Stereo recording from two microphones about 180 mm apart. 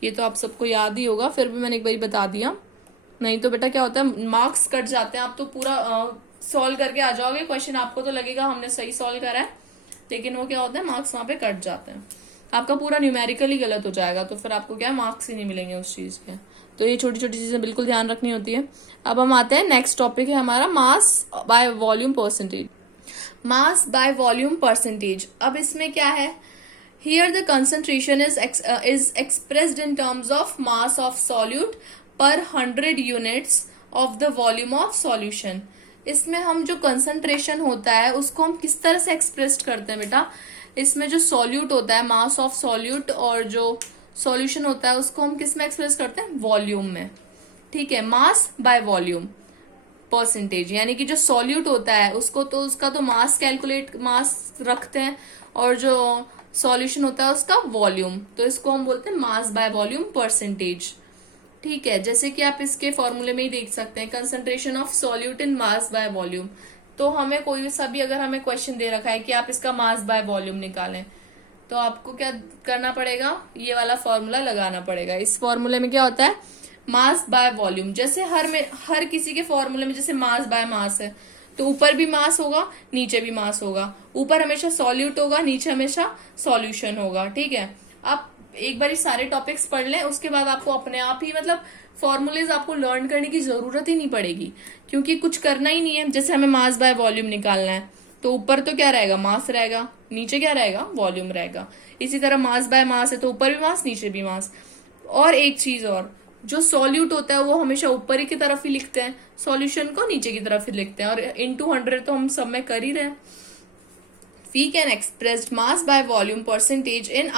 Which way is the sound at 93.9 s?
45° right (ahead or behind).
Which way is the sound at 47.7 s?
55° right (ahead or behind).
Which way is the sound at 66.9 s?
40° right (ahead or behind).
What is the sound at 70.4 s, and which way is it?
A woman's voice, 40° right (ahead or behind).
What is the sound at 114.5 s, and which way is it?
A woman's voice, 45° right (ahead or behind).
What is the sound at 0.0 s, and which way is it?
A woman's voice, 40° right (ahead or behind).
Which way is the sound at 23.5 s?
45° right (ahead or behind).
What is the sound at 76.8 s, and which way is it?
A woman's voice, 50° right (ahead or behind).